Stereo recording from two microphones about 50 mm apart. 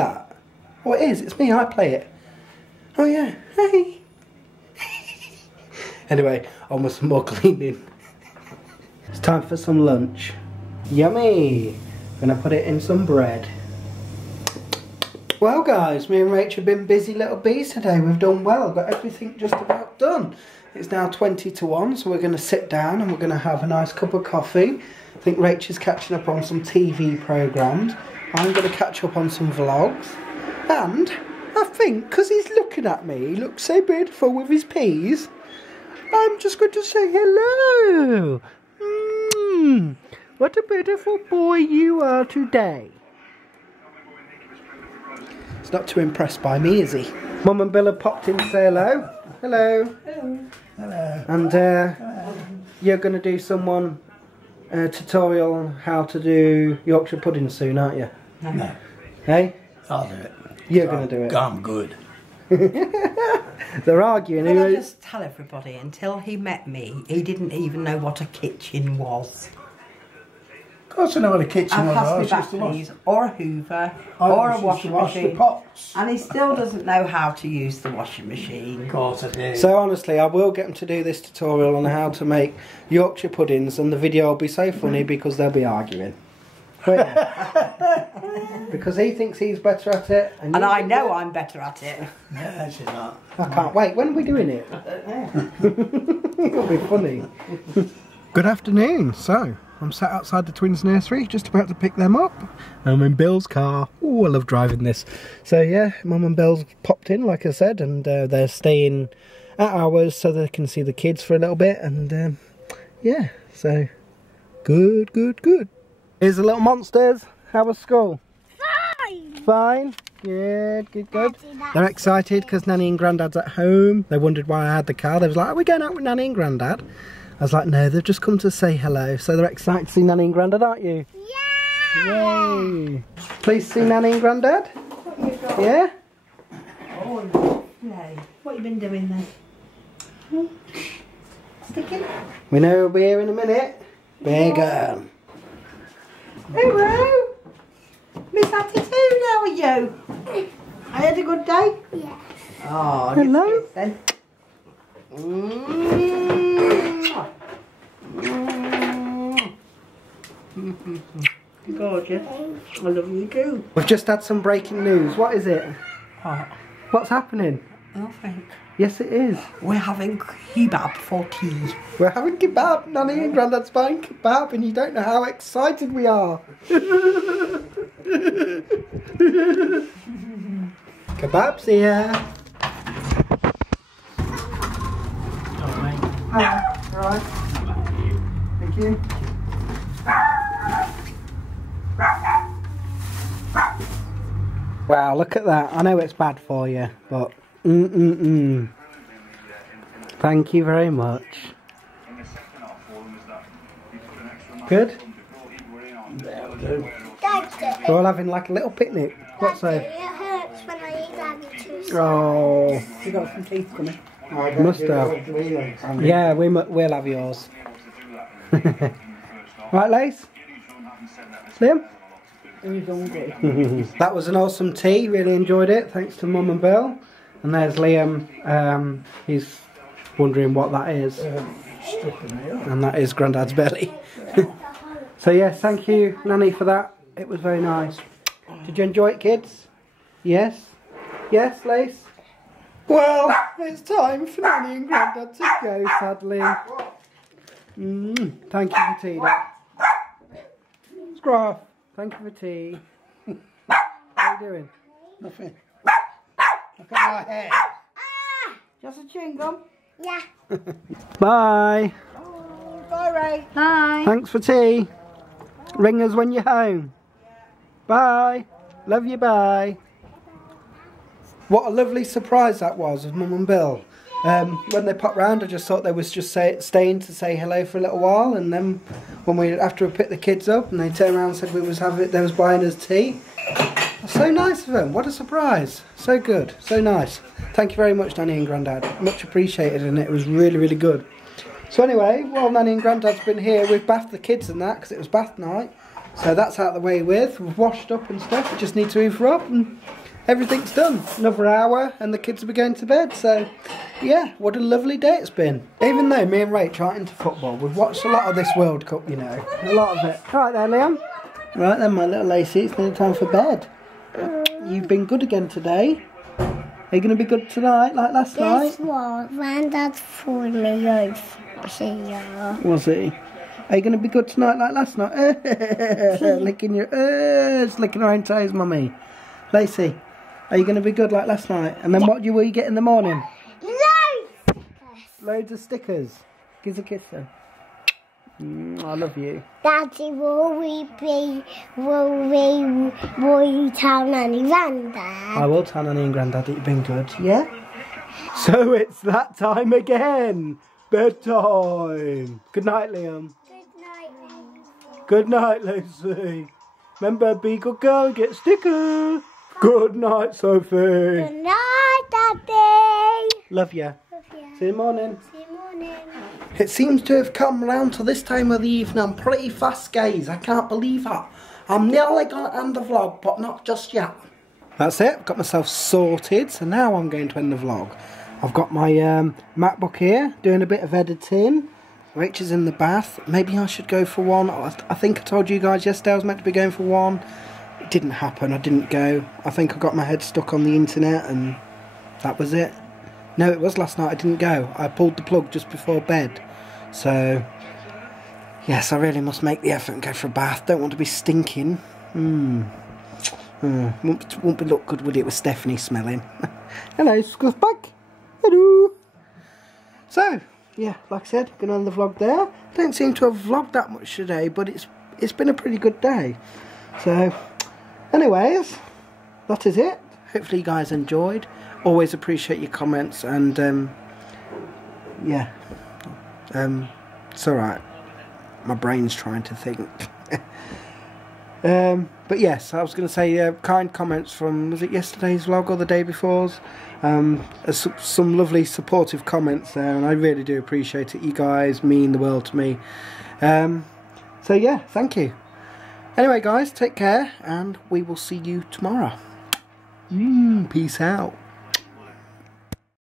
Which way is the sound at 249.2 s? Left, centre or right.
Right.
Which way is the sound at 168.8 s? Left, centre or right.
Right.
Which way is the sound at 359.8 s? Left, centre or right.
Right.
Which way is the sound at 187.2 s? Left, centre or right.
Centre.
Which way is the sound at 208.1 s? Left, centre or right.
Centre.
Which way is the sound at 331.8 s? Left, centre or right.
Centre.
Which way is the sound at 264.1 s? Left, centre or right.
Centre.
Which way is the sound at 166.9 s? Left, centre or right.
Right.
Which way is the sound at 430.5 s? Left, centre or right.
Centre.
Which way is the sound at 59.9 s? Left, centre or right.
Centre.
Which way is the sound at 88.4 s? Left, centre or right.
Centre.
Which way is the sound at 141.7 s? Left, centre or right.
Right.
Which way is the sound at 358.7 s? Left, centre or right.
Right.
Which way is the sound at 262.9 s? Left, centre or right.
Centre.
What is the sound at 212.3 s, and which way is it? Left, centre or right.
Speech, centre.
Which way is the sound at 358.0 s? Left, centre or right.
Right.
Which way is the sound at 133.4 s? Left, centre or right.
Centre.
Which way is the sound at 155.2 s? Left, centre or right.
Centre.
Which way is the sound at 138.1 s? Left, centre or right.
Centre.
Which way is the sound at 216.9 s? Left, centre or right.
Centre.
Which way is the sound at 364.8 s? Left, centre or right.
Right.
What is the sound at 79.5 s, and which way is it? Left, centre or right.
Speech, centre.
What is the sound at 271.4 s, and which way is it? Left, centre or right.
Speech, centre.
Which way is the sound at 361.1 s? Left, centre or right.
Centre.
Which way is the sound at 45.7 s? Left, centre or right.
Centre.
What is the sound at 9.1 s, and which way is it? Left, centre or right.
Speech, centre.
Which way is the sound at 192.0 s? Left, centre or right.
Centre.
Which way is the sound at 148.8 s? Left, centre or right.
Centre.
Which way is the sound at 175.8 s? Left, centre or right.
Right.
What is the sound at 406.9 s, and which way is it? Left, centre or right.
Speech, left.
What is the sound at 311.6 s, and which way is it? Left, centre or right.
A child's voice, centre.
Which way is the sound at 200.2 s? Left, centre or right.
Right.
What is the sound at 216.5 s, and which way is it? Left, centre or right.
A man's voice, right.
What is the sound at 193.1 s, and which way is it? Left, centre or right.
Dog, centre.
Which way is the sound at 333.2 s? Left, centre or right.
Centre.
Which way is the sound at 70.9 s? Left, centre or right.
Centre.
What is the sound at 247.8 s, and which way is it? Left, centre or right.
Speech, centre.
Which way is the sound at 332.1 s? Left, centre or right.
Right.